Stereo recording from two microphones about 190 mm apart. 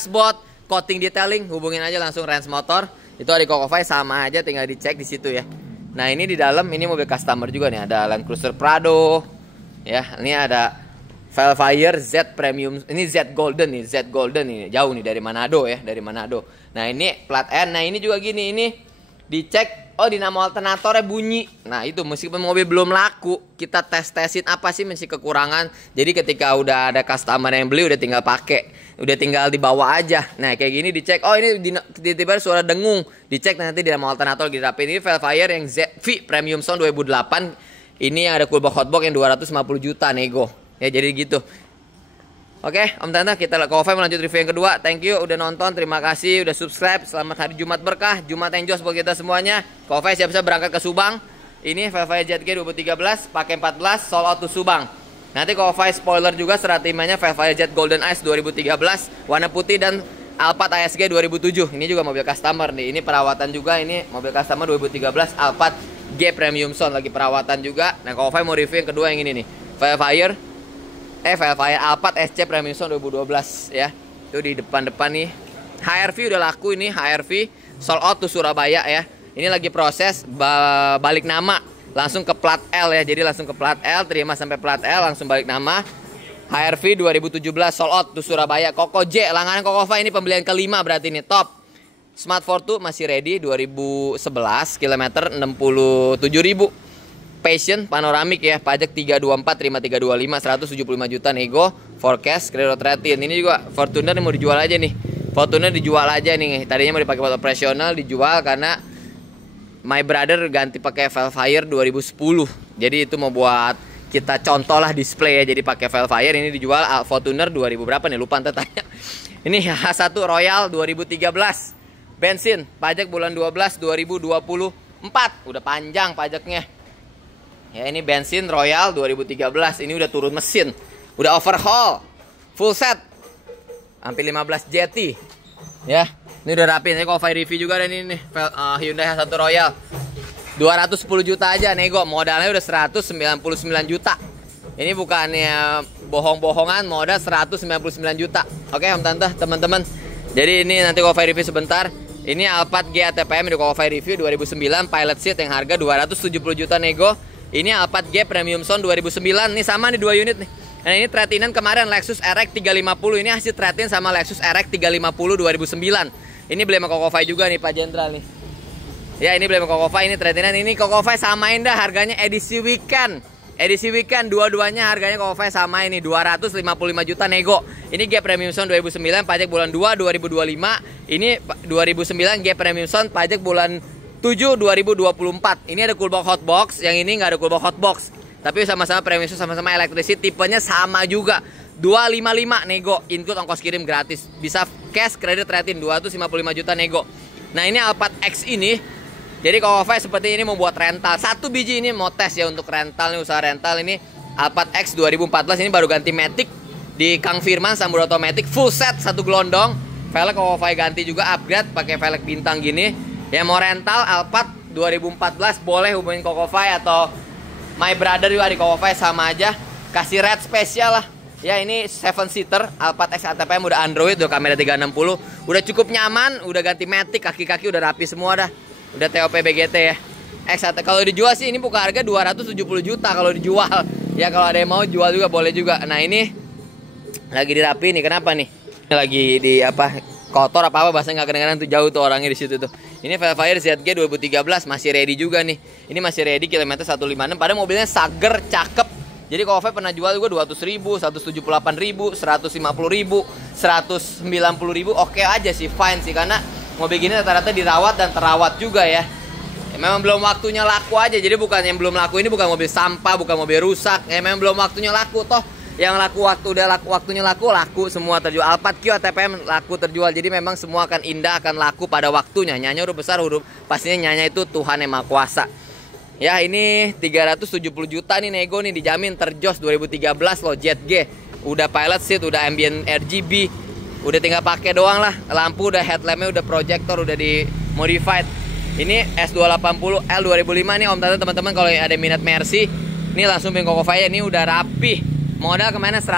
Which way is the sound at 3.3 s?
25° right (ahead or behind).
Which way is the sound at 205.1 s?
5° right (ahead or behind).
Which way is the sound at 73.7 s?
10° right (ahead or behind).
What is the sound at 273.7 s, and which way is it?
Speech, centre (ahead or behind).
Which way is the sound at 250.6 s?
Centre (ahead or behind).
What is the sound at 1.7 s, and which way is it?
A man's voice, centre (ahead or behind).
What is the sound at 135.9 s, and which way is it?
A man's voice, 25° right (ahead or behind).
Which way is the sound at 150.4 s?
5° right (ahead or behind).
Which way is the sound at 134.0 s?
15° right (ahead or behind).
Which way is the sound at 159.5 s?
5° right (ahead or behind).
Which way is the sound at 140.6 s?
25° right (ahead or behind).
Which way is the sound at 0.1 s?
5° right (ahead or behind).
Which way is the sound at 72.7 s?
5° left (ahead or behind).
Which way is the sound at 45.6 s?
10° right (ahead or behind).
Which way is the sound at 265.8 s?
10° right (ahead or behind).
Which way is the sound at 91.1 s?
Centre (ahead or behind).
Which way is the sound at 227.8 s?
15° right (ahead or behind).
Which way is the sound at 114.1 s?
10° right (ahead or behind).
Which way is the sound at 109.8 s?
5° right (ahead or behind).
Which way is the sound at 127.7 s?
Centre (ahead or behind).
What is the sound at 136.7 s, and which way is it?
A man's voice, 15° right (ahead or behind).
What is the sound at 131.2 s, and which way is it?
A man's voice, 5° left (ahead or behind).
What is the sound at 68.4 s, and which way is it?
Speech, 10° right (ahead or behind).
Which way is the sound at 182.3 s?
5° right (ahead or behind).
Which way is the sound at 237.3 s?
5° right (ahead or behind).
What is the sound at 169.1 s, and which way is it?
Speech, 5° right (ahead or behind).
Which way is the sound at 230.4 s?
5° left (ahead or behind).